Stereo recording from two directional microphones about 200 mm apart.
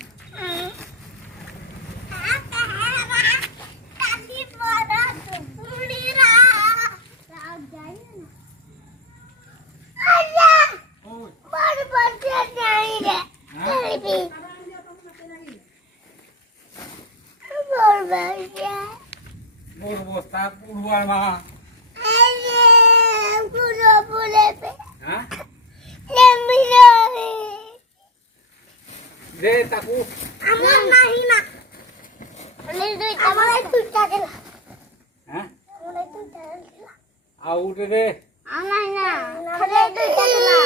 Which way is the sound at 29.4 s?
50° left (ahead or behind).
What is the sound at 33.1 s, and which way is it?
A child's voice, 15° left (ahead or behind).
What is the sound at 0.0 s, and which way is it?
Dog, centre (ahead or behind).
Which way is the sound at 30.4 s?
55° left (ahead or behind).